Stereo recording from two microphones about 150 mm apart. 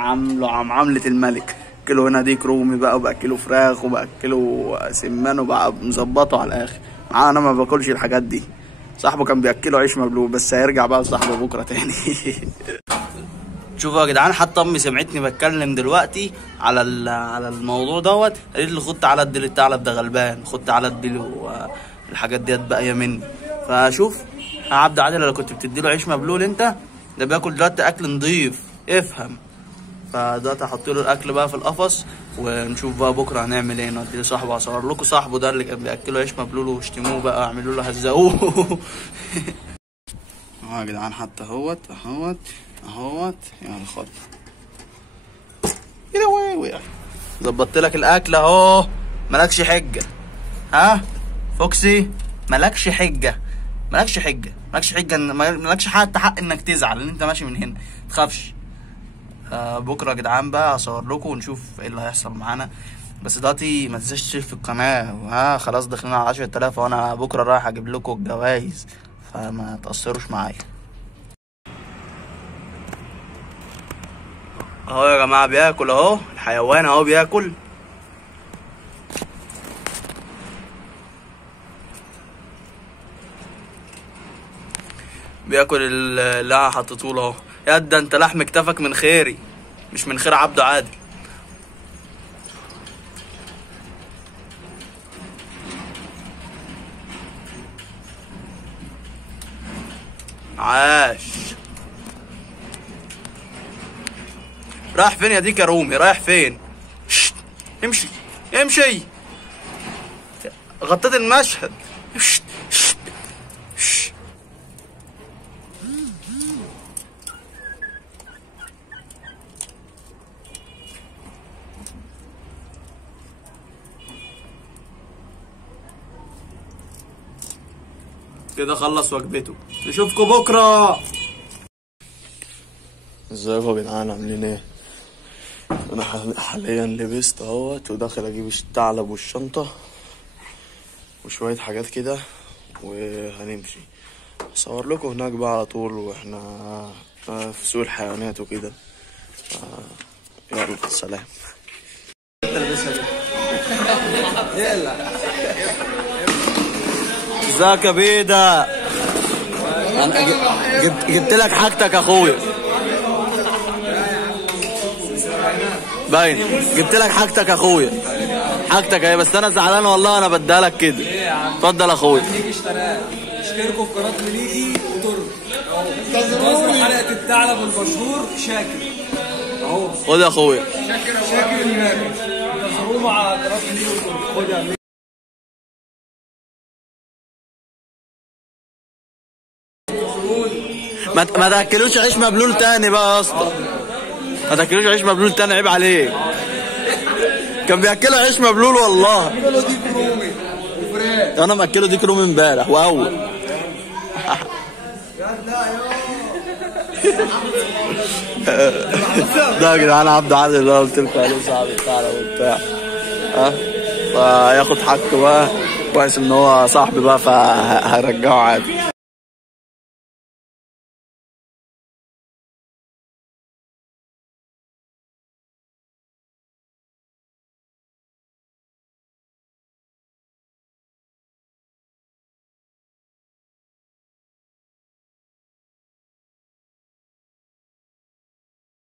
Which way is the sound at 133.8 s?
5° left (ahead or behind).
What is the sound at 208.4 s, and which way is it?
A man's voice, centre (ahead or behind).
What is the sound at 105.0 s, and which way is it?
A man's voice, centre (ahead or behind).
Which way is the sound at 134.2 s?
30° left (ahead or behind).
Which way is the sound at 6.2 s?
30° left (ahead or behind).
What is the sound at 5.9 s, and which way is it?
A man's voice, 15° left (ahead or behind).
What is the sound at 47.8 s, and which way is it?
A man's voice, 35° left (ahead or behind).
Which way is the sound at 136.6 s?
Centre (ahead or behind).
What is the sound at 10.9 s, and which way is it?
A man's voice, 30° left (ahead or behind).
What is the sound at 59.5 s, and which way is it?
A man's voice, 10° right (ahead or behind).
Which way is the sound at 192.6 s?
20° left (ahead or behind).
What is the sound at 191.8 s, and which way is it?
A man's voice, 35° left (ahead or behind).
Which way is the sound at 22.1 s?
10° right (ahead or behind).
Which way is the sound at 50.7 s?
5° right (ahead or behind).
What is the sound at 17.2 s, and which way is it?
A man's voice, 15° left (ahead or behind).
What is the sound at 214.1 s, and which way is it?
A man's voice, centre (ahead or behind).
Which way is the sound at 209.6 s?
10° right (ahead or behind).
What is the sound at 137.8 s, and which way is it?
A man's voice, 20° left (ahead or behind).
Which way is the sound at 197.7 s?
15° left (ahead or behind).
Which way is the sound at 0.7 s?
Centre (ahead or behind).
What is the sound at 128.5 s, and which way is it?
A man's voice, 10° right (ahead or behind).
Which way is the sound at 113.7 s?
Centre (ahead or behind).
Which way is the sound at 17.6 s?
5° right (ahead or behind).